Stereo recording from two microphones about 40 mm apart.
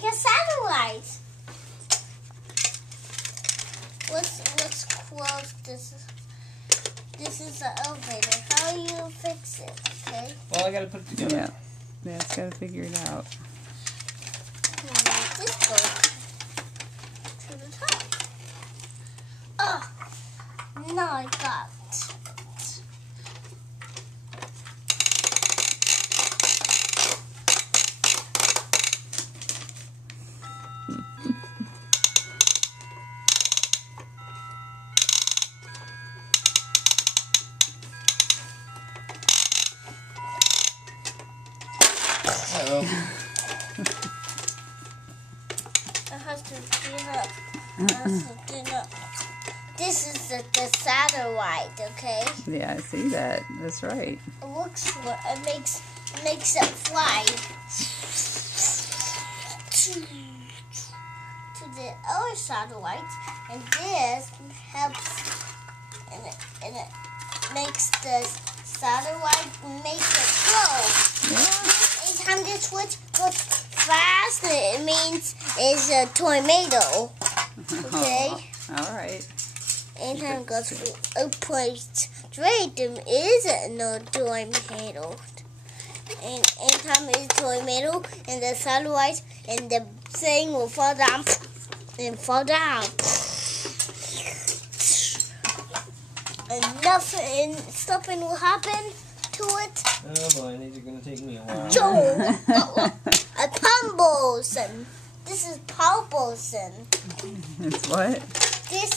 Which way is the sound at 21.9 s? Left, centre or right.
Centre.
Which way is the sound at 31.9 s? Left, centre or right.
Centre.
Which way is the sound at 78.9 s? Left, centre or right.
Centre.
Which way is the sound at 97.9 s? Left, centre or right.
Left.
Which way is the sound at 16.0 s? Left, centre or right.
Centre.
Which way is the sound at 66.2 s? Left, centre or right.
Centre.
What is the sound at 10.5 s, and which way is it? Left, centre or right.
Bird, centre.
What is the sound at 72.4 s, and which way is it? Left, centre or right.
Speech, centre.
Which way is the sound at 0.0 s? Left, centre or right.
Left.